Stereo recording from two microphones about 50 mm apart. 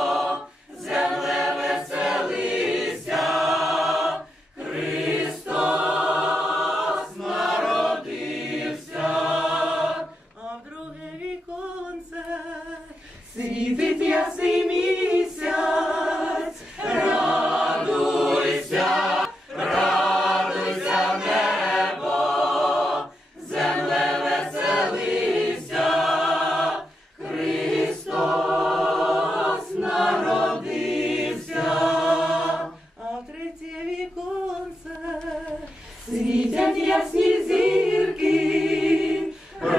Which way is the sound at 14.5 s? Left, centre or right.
Centre.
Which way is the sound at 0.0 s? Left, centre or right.
Centre.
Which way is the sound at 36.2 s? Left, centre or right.
Centre.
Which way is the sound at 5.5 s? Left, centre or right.
Centre.